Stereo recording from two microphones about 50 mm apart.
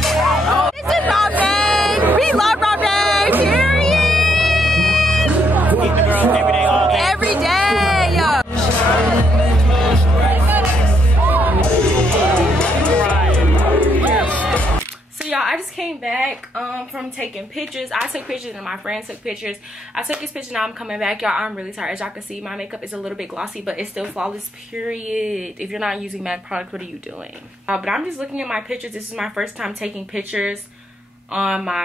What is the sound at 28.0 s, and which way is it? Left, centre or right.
Speech, right.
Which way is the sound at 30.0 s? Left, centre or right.
Right.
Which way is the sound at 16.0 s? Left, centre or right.
Centre.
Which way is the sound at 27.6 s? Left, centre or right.
Centre.